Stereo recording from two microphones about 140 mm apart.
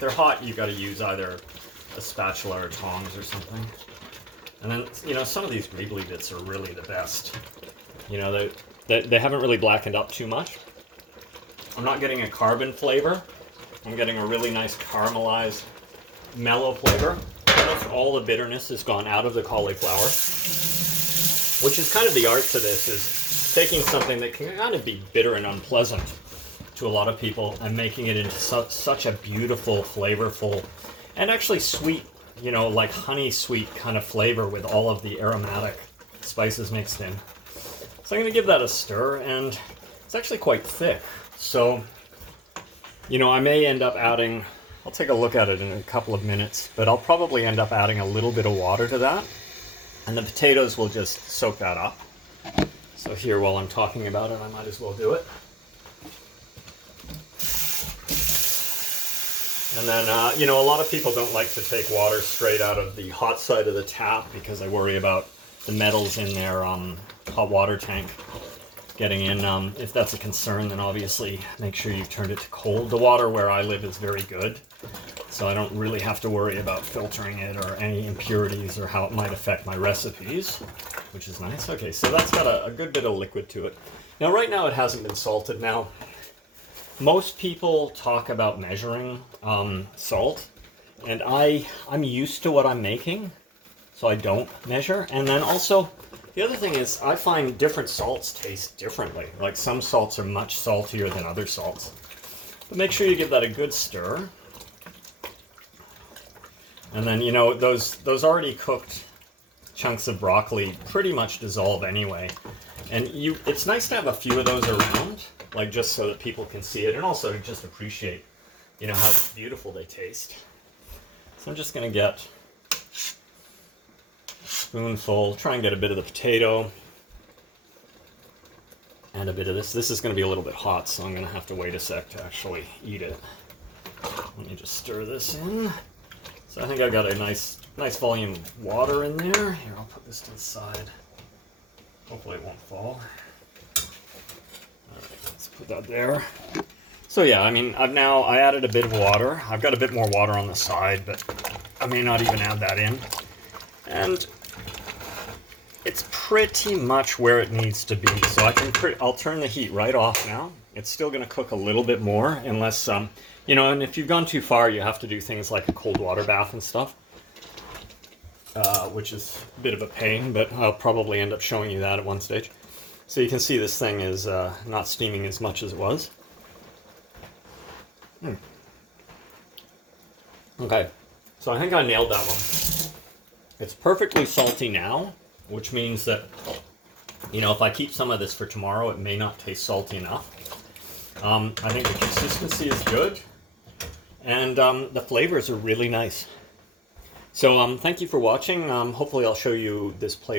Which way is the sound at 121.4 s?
45° left (ahead or behind).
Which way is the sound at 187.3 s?
40° left (ahead or behind).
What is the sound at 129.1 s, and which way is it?
Speech, 30° left (ahead or behind).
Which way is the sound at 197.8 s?
45° left (ahead or behind).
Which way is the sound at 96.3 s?
70° left (ahead or behind).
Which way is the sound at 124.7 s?
40° left (ahead or behind).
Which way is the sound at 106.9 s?
40° left (ahead or behind).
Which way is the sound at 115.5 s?
65° left (ahead or behind).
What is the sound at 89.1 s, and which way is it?
Speech, 45° left (ahead or behind).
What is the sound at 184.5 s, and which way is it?
Speech, 65° left (ahead or behind).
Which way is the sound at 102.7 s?
40° left (ahead or behind).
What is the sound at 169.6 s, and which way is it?
Speech, 75° left (ahead or behind).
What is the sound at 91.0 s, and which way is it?
Speech, 70° left (ahead or behind).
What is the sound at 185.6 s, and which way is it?
Speech, 45° left (ahead or behind).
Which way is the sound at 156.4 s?
20° left (ahead or behind).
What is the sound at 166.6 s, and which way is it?
Speech, 40° left (ahead or behind).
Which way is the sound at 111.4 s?
40° left (ahead or behind).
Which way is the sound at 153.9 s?
10° left (ahead or behind).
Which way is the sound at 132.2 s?
60° left (ahead or behind).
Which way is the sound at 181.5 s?
20° left (ahead or behind).